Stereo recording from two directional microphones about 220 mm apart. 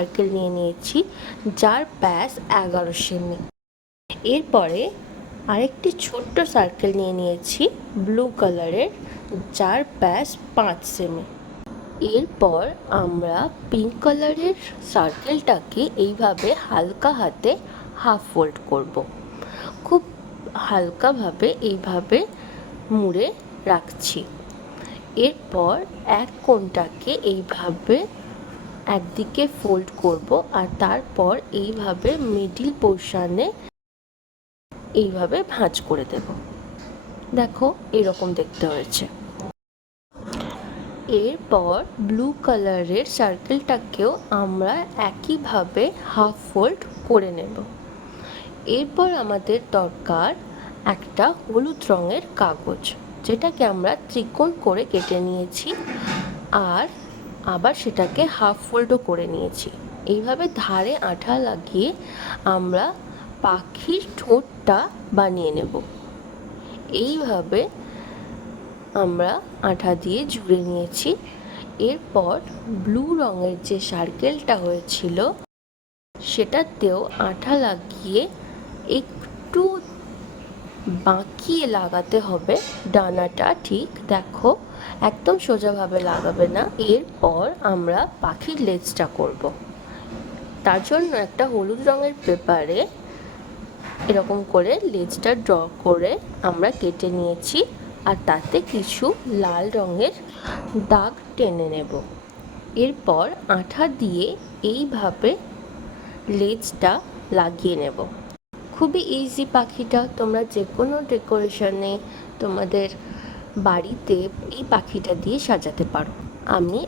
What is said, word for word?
নারকেল নিয়ে নিয়েছি যার ব্যাস এগারো সেমি। এরপরে আরেকটি ছোট্ট সার্কেল নিয়ে নিয়েছি ব্লু কালারের যার ব্যাস পাঁচ সেমি। এরপর আমরা পিঙ্ক কালারের সার্কেলটাকে এইভাবে হালকা হাতে হাফ ফোল্ড করব। খুব হালকাভাবে এইভাবে মুড়ে রাখছি। এরপর এক কোণটাকে এইভাবে একদিকে ফোল্ড করব আর তারপর এইভাবে মিডিল পোর্শনে এইভাবে ভাঁজ করে দেব। দেখো এরকম দেখতে হয়েছে। এরপর ব্লু কালারের সার্কেলটাকেও আমরা একইভাবে হাফ ফোল্ড করে নেব। এরপর আমাদের দরকার একটা হলুদ রঙের কাগজ, যেটাকে আমরা ত্রিকোণ করে কেটে নিয়েছি আর আবার সেটাকে হাফ ফোল্ডও করে নিয়েছি। এইভাবে ধারে আঠা লাগিয়ে আমরা পাখির ঠোঁটটা বানিয়ে নেব। এইভাবে আমরা আঠা দিয়ে জুড়ে নিয়েছি। এরপর ব্লু রঙের যে সার্কেলটা হয়েছিল সেটাতেও আঠা লাগিয়ে একটু বাঁকিয়ে লাগাতে হবে ডানাটা, ঠিক দেখো একদম সোজাভাবে লাগাবে না। এরপর আমরা পাখির লেজটা করব। তার জন্য একটা হলুদ রঙের পেপারে এরকম করে লেজটা ড্র করে আমরা কেটে নিয়েছি আর তাতে কিছু লাল রঙের দাগ টেনে নেব। এরপর আঠা দিয়ে এইভাবে লেজটা লাগিয়ে নেব। খুবই ইজি পাখিটা, তোমরা যে কোনো ডেকোরেশনে তোমাদের বাড়িতে এই পাখিটা দিয়ে সাজাতে পারো। আমি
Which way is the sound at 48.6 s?
40° left (ahead or behind).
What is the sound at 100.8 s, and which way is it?
A woman's voice, 45° left (ahead or behind).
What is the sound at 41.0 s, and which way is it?
A woman's voice, 45° left (ahead or behind).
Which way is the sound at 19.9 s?
40° left (ahead or behind).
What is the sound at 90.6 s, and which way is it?
A woman's voice, 40° left (ahead or behind).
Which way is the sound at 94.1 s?
45° left (ahead or behind).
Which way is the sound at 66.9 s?
40° left (ahead or behind).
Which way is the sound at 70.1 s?
40° left (ahead or behind).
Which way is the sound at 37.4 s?
45° left (ahead or behind).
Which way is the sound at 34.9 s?
40° left (ahead or behind).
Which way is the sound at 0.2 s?
45° left (ahead or behind).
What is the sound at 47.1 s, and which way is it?
A woman's voice, 40° left (ahead or behind).